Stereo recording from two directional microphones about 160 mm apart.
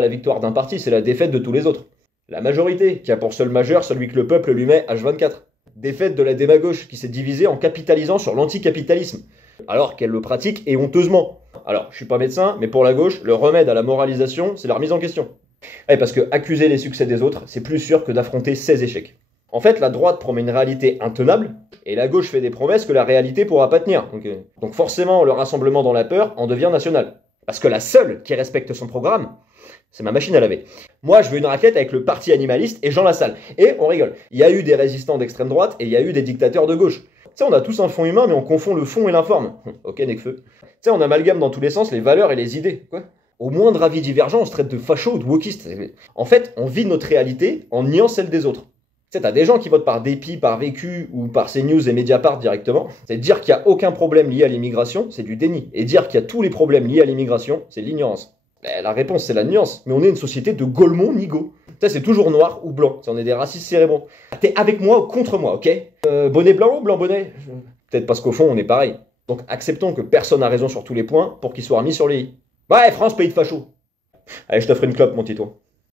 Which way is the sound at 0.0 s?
20° right (ahead or behind).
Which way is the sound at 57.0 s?
15° right (ahead or behind).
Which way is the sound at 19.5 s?
10° right (ahead or behind).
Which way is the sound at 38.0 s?
15° right (ahead or behind).